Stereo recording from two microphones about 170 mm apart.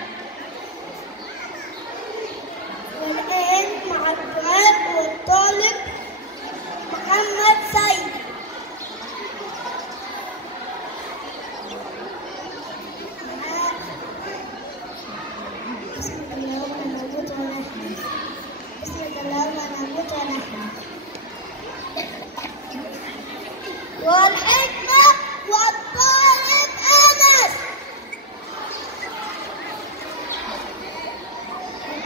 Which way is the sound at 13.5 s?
40° left (ahead or behind).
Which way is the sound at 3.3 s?
35° left (ahead or behind).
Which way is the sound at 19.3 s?
40° left (ahead or behind).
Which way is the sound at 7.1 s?
35° left (ahead or behind).